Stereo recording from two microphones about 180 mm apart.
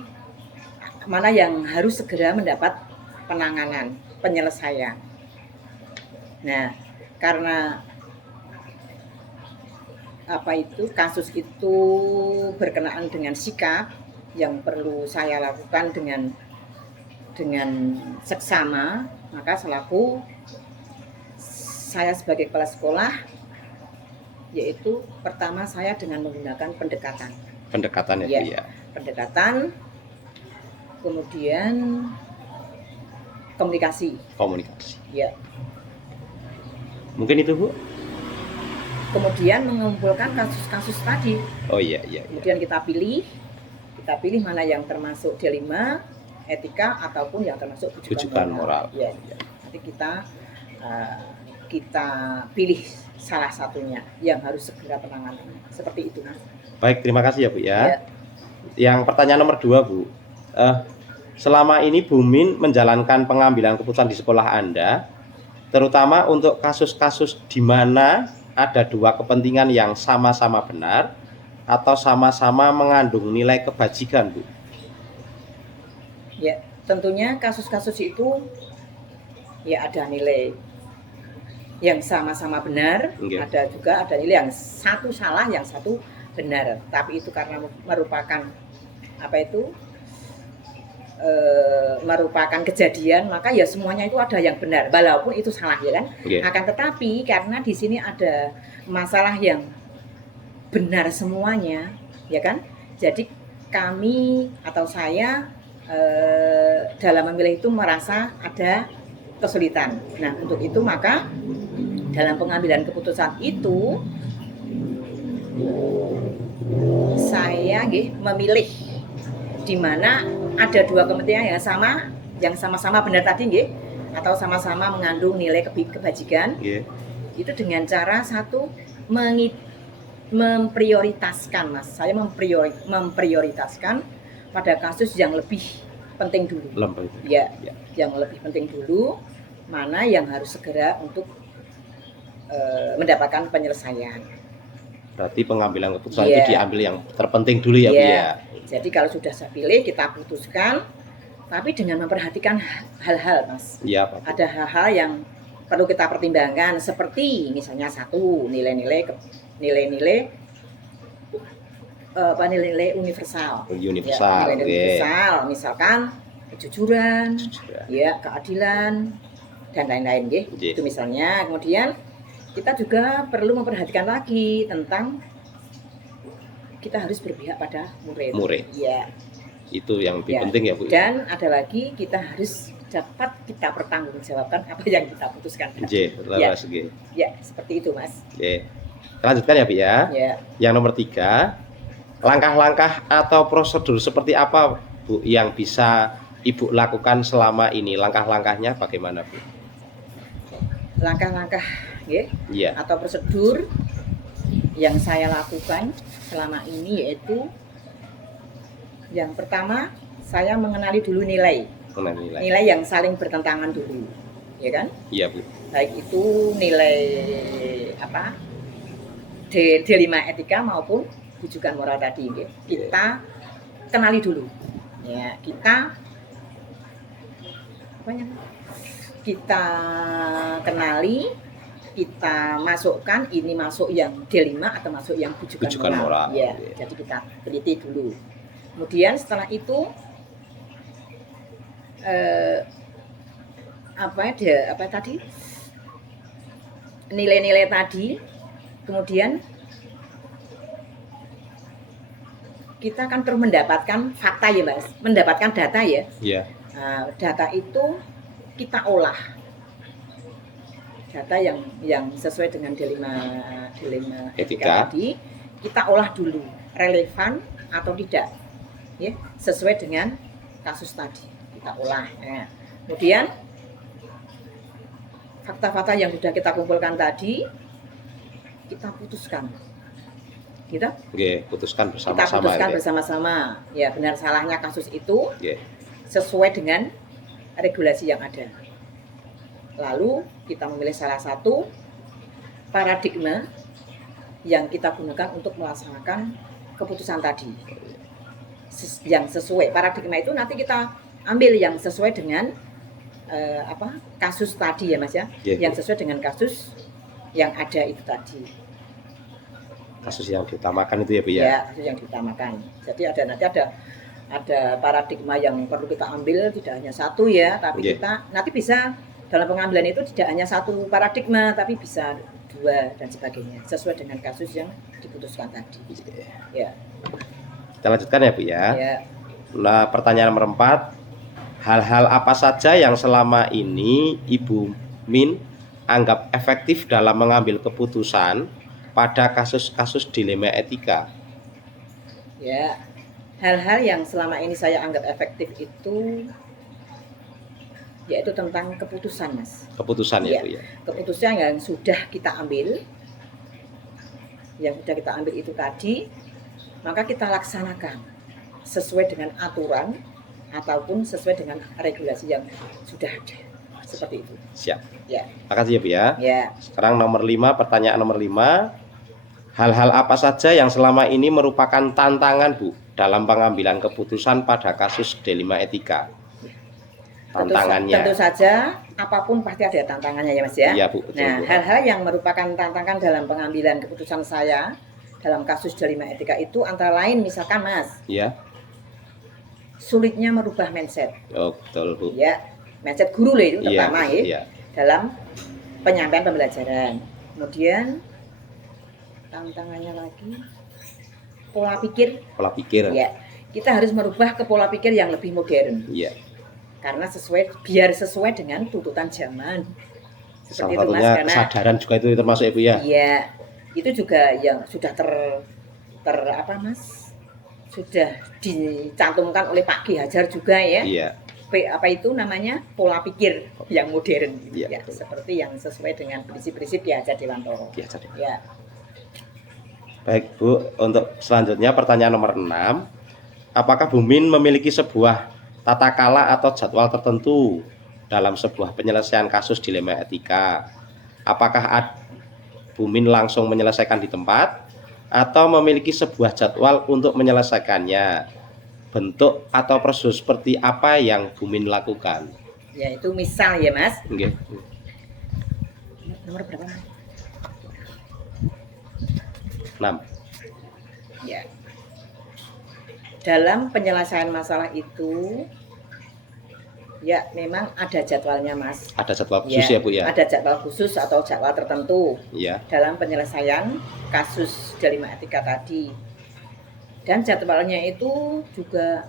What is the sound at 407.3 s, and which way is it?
A woman's voice, 60° right (ahead or behind).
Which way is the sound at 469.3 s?
35° left (ahead or behind).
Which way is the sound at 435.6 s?
45° left (ahead or behind).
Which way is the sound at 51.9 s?
55° right (ahead or behind).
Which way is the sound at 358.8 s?
55° right (ahead or behind).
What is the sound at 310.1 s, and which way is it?
Speech, 35° left (ahead or behind).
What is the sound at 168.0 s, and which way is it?
A woman's voice, 55° right (ahead or behind).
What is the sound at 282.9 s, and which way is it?
Speech, 55° right (ahead or behind).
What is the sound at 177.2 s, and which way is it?
A woman's voice, 60° right (ahead or behind).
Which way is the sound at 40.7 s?
55° right (ahead or behind).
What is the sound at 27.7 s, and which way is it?
Speech, 40° left (ahead or behind).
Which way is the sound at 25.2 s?
55° right (ahead or behind).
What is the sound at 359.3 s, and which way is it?
Speech, 55° right (ahead or behind).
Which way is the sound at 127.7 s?
55° right (ahead or behind).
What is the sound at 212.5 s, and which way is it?
A woman's voice, 55° right (ahead or behind).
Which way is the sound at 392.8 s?
55° right (ahead or behind).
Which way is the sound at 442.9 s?
40° left (ahead or behind).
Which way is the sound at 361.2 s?
55° right (ahead or behind).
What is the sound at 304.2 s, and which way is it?
A woman's voice, 55° right (ahead or behind).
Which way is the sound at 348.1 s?
55° right (ahead or behind).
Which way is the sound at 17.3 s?
55° right (ahead or behind).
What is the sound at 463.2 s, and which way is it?
Speech, 55° right (ahead or behind).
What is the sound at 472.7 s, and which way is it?
Speech, 60° right (ahead or behind).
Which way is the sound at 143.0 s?
55° right (ahead or behind).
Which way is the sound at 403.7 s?
60° right (ahead or behind).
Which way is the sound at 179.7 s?
35° left (ahead or behind).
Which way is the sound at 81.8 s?
55° right (ahead or behind).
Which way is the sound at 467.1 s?
60° right (ahead or behind).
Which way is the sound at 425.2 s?
55° right (ahead or behind).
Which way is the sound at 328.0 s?
35° left (ahead or behind).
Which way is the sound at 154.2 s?
55° right (ahead or behind).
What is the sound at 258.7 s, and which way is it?
A woman's voice, 55° right (ahead or behind).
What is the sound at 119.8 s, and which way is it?
A woman's voice, 55° right (ahead or behind).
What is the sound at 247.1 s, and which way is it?
A woman's voice, 55° right (ahead or behind).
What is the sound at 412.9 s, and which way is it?
A woman's voice, 55° right (ahead or behind).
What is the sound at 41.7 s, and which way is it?
Speech, 40° left (ahead or behind).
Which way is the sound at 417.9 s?
55° right (ahead or behind).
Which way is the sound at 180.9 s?
55° right (ahead or behind).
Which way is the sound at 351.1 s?
55° right (ahead or behind).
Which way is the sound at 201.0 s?
55° right (ahead or behind).